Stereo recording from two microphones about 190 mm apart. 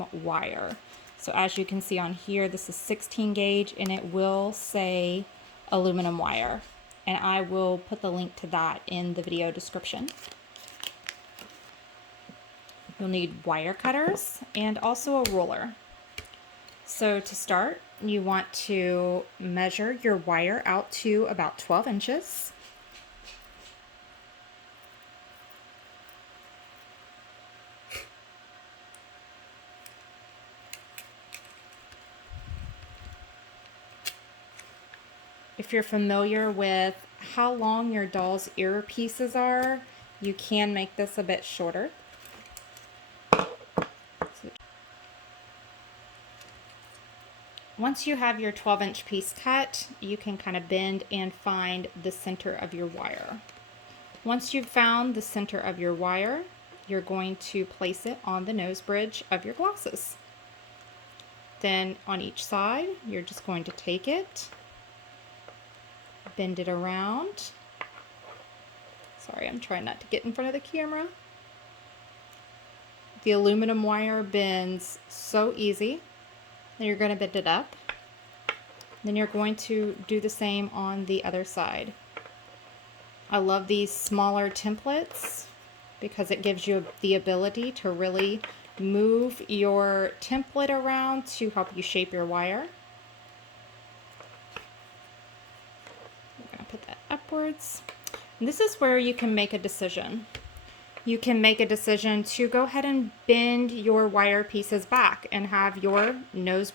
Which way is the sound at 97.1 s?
35° left (ahead or behind).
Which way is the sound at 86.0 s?
40° left (ahead or behind).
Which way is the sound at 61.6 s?
40° left (ahead or behind).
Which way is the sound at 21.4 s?
50° left (ahead or behind).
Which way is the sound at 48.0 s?
40° left (ahead or behind).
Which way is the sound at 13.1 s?
35° left (ahead or behind).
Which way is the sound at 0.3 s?
35° left (ahead or behind).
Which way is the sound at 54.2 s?
35° left (ahead or behind).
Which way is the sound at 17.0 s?
35° left (ahead or behind).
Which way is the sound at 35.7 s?
40° left (ahead or behind).